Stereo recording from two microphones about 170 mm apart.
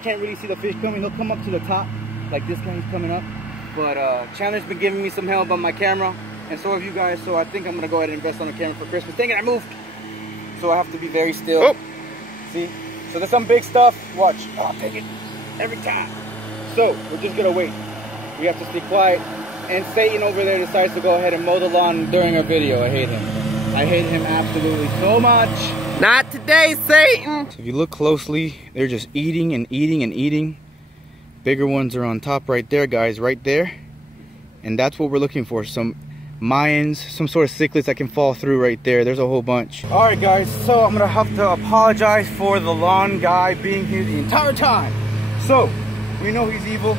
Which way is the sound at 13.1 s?
45° right (ahead or behind).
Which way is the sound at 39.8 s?
35° left (ahead or behind).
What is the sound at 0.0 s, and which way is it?
Speech, 55° right (ahead or behind).